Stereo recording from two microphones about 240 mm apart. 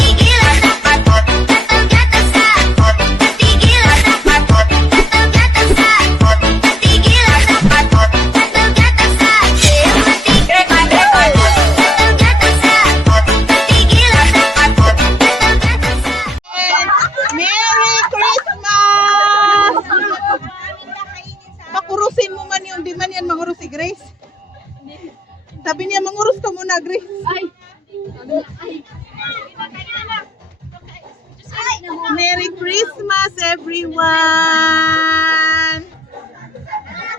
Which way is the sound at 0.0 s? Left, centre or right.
Centre.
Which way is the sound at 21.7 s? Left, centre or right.
Centre.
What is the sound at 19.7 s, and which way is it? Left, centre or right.
Vehicle, centre.